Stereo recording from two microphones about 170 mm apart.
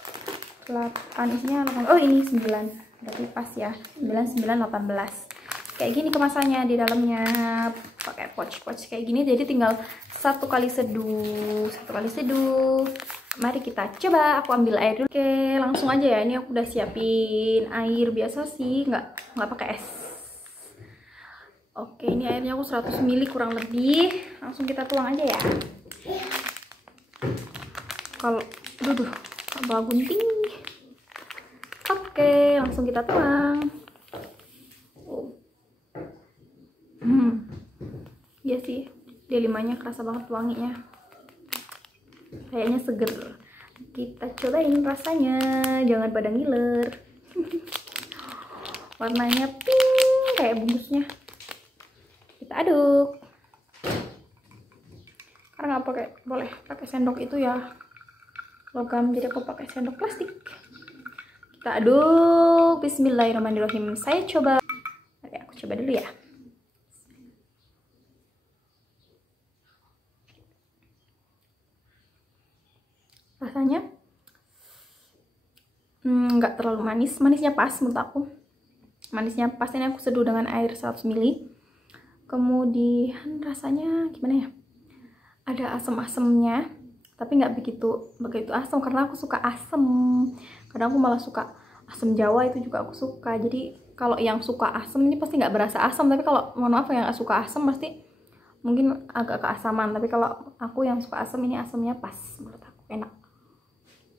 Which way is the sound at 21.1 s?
5° right (ahead or behind).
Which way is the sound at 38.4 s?
5° right (ahead or behind).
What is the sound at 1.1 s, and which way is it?
A woman's voice, 15° right (ahead or behind).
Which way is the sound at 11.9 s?
Centre (ahead or behind).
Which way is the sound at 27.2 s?
5° right (ahead or behind).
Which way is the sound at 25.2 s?
30° right (ahead or behind).